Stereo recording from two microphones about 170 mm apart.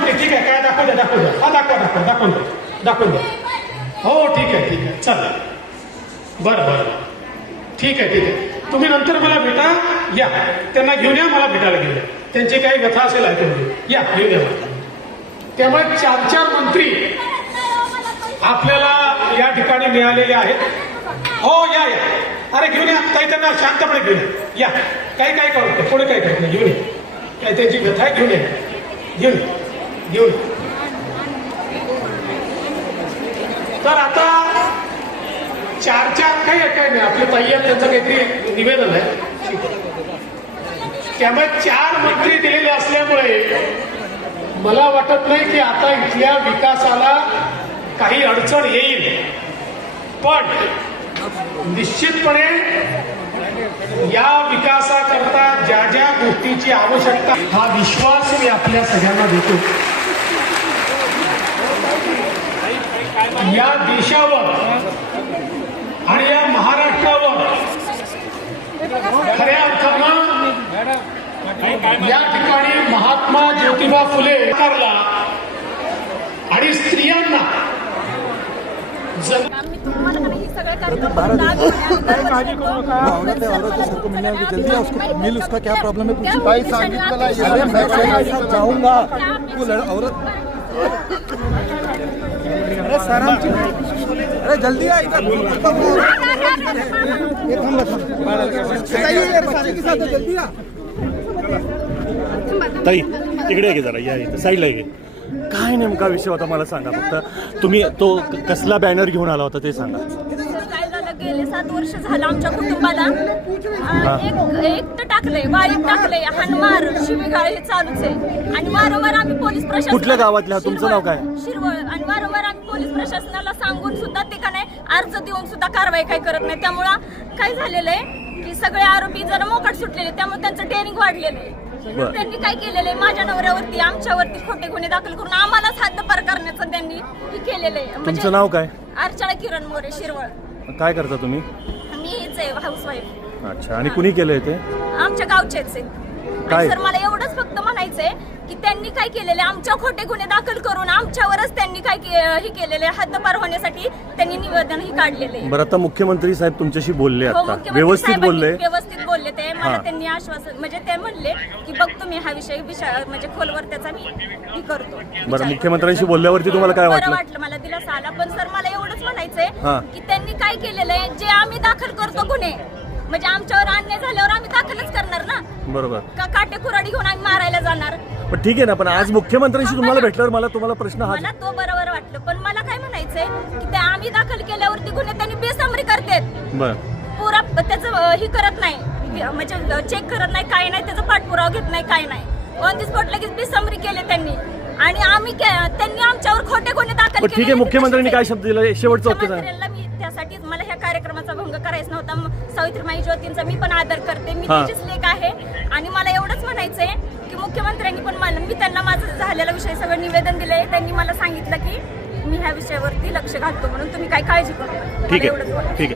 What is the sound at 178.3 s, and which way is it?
Speech, 15° right (ahead or behind).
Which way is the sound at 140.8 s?
20° right (ahead or behind).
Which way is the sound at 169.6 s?
15° right (ahead or behind).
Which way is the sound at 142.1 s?
5° left (ahead or behind).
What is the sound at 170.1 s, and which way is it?
Speech, centre (ahead or behind).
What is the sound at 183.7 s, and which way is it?
Speech, centre (ahead or behind).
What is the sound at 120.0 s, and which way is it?
Speech, 20° right (ahead or behind).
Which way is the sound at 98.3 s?
5° left (ahead or behind).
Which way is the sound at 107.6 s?
35° right (ahead or behind).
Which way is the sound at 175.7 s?
15° right (ahead or behind).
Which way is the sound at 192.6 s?
Centre (ahead or behind).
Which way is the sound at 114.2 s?
Centre (ahead or behind).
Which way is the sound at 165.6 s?
15° right (ahead or behind).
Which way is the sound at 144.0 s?
15° right (ahead or behind).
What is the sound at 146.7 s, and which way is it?
A woman's voice, centre (ahead or behind).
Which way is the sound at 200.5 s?
Centre (ahead or behind).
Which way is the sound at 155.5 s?
20° right (ahead or behind).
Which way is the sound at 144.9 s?
5° left (ahead or behind).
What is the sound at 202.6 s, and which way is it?
A man's voice, centre (ahead or behind).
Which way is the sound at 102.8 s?
45° right (ahead or behind).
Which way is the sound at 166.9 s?
Centre (ahead or behind).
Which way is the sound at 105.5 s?
25° right (ahead or behind).